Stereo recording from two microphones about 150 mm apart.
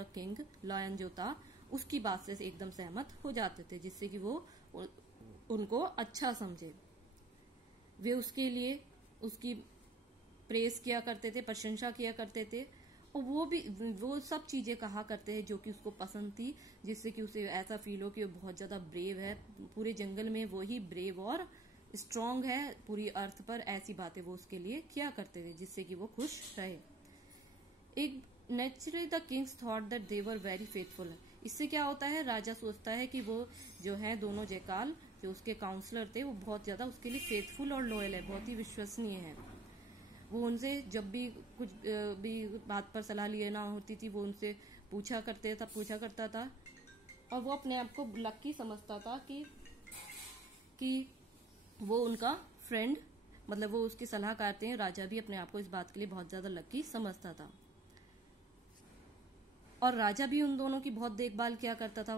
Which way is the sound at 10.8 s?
25° right (ahead or behind).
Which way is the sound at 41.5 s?
20° right (ahead or behind).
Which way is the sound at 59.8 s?
25° right (ahead or behind).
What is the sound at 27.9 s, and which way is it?
A woman's voice, 25° right (ahead or behind).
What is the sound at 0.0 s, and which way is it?
A woman's voice, 25° right (ahead or behind).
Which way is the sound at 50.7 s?
25° right (ahead or behind).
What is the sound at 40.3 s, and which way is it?
A woman's voice, 20° right (ahead or behind).